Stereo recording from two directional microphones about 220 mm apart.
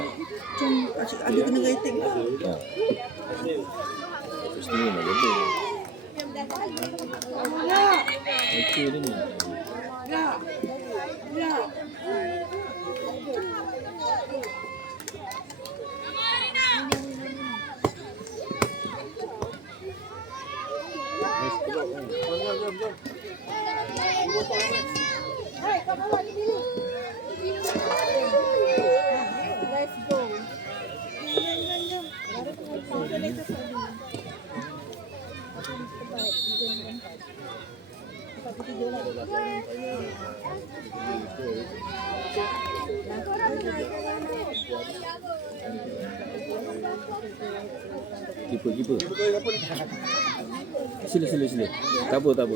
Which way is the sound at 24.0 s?
30° left (ahead or behind).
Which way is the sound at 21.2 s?
40° left (ahead or behind).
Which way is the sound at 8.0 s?
45° left (ahead or behind).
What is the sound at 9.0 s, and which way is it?
Speech, 50° right (ahead or behind).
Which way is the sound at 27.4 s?
45° left (ahead or behind).